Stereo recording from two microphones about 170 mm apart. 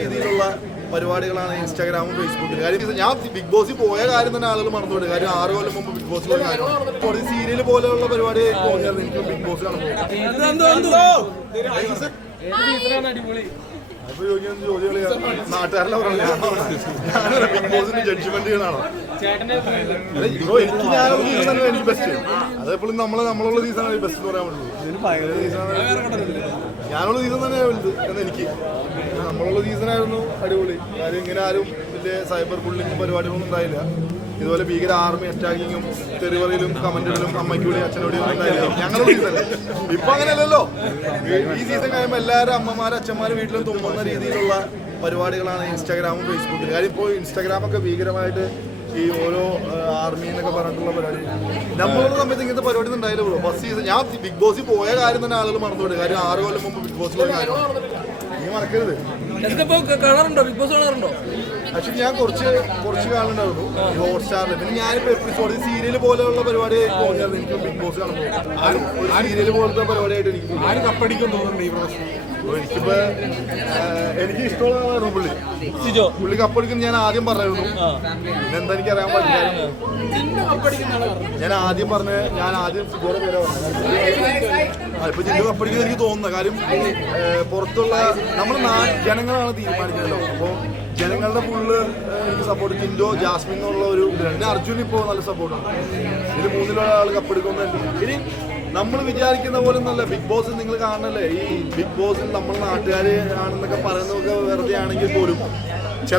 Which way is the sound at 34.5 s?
5° right (ahead or behind).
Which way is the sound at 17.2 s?
5° left (ahead or behind).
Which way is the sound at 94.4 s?
10° right (ahead or behind).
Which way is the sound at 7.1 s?
5° right (ahead or behind).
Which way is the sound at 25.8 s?
45° right (ahead or behind).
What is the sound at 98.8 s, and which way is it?
A man's voice, 10° right (ahead or behind).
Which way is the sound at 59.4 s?
55° right (ahead or behind).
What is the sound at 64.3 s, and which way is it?
Speech, centre (ahead or behind).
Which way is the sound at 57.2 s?
25° right (ahead or behind).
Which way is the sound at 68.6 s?
50° left (ahead or behind).